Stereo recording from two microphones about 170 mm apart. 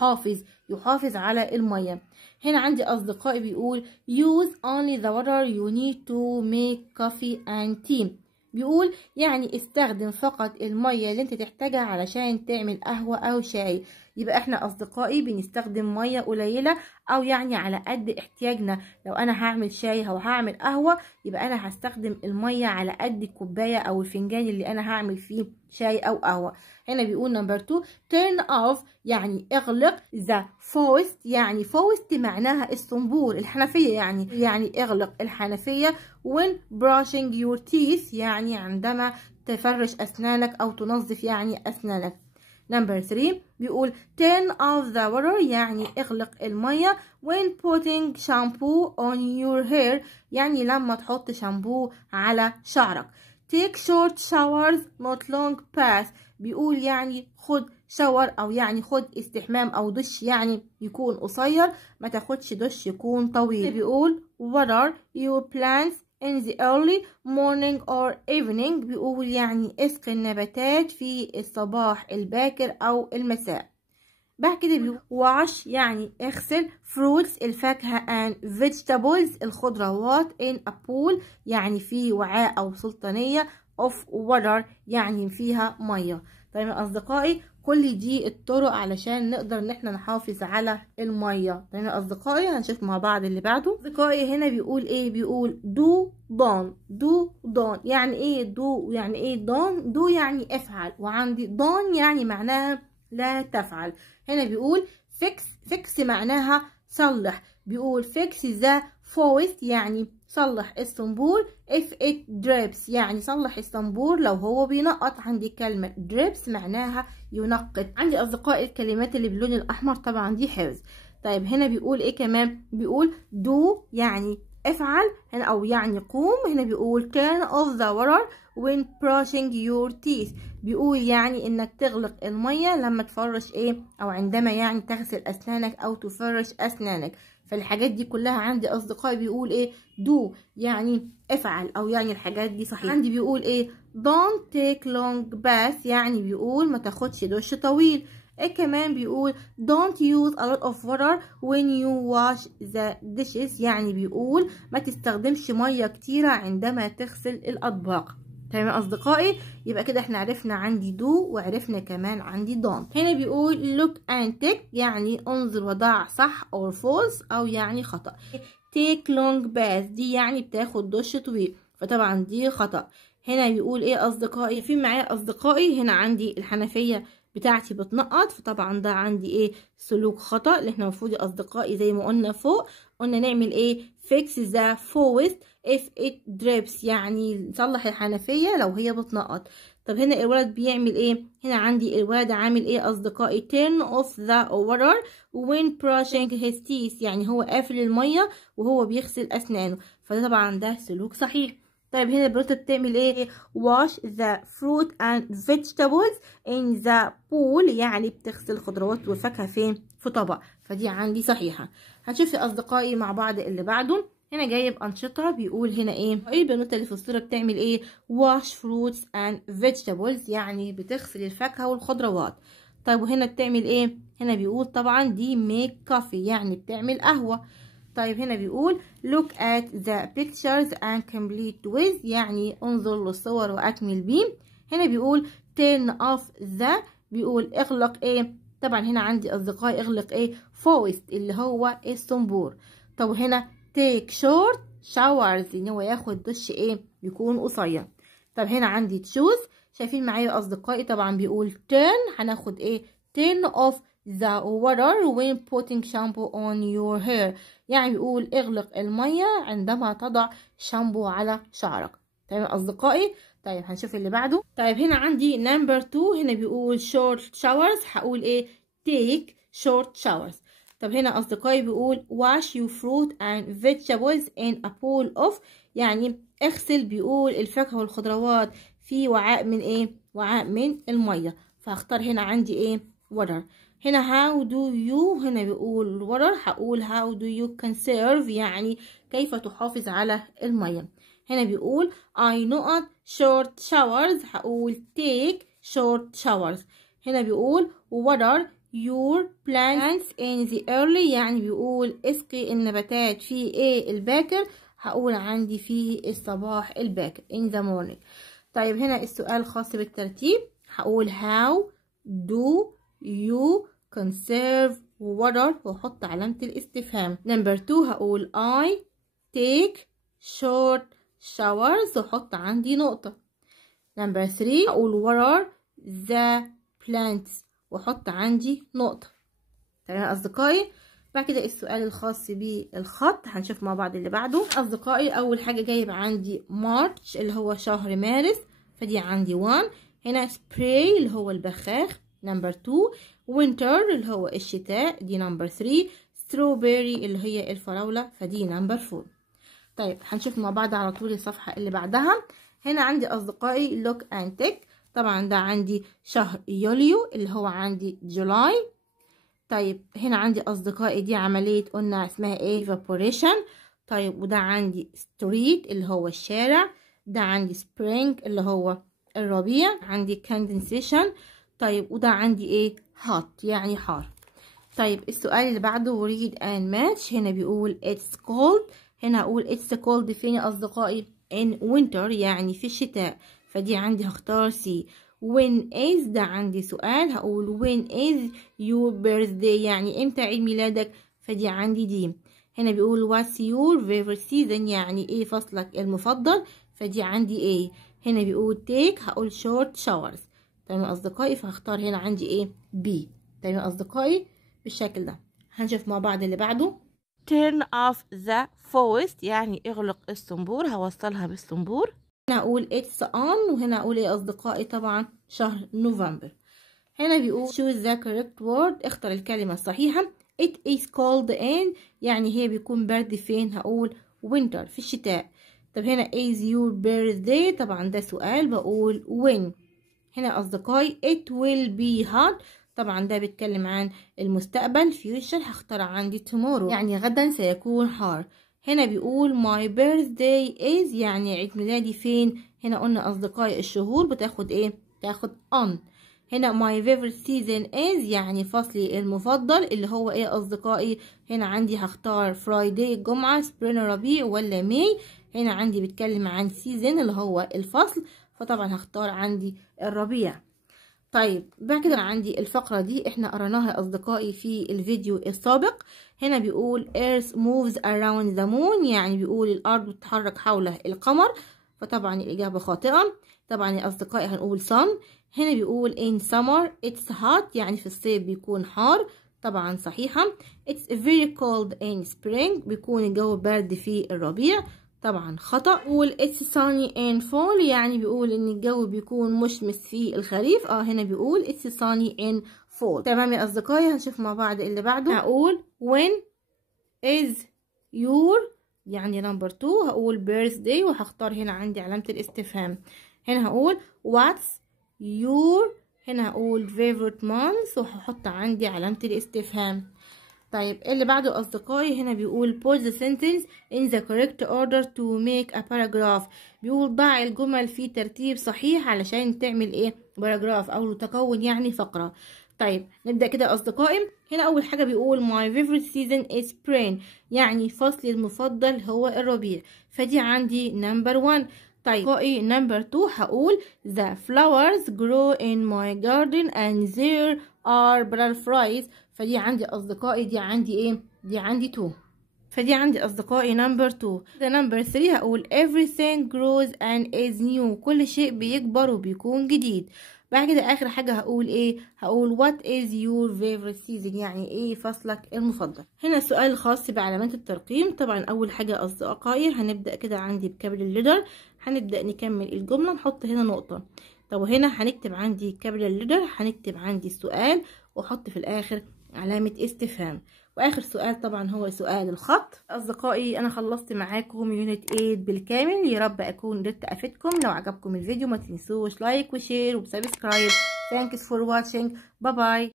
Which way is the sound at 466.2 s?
35° right (ahead or behind).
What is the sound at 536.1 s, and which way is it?
A woman's voice, 40° right (ahead or behind).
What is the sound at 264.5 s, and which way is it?
A woman's voice, 35° right (ahead or behind).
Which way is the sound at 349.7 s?
30° right (ahead or behind).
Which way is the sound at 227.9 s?
15° right (ahead or behind).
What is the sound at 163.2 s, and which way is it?
Speech, 30° right (ahead or behind).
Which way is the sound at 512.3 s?
50° right (ahead or behind).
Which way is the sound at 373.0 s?
25° right (ahead or behind).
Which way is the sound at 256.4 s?
30° right (ahead or behind).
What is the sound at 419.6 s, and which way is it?
A woman's voice, 40° right (ahead or behind).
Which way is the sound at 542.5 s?
40° right (ahead or behind).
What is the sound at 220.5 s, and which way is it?
Speech, centre (ahead or behind).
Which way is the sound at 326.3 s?
30° right (ahead or behind).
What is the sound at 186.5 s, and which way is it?
A woman's voice, 35° right (ahead or behind).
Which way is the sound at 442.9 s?
40° right (ahead or behind).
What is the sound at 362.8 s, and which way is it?
Speech, 40° right (ahead or behind).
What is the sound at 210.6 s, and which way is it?
A woman's voice, 20° right (ahead or behind).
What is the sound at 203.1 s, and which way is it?
Speech, 15° left (ahead or behind).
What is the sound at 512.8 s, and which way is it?
A woman's voice, 50° right (ahead or behind).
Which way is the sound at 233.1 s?
20° right (ahead or behind).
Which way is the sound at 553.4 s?
35° right (ahead or behind).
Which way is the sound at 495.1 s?
45° right (ahead or behind).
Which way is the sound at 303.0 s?
30° right (ahead or behind).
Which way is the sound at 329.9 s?
20° right (ahead or behind).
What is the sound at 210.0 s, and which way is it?
A woman's voice, 5° left (ahead or behind).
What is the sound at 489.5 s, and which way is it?
Speech, 30° right (ahead or behind).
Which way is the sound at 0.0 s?
25° right (ahead or behind).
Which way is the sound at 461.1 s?
30° right (ahead or behind).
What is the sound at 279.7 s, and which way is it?
A woman's voice, 35° right (ahead or behind).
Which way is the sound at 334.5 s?
25° right (ahead or behind).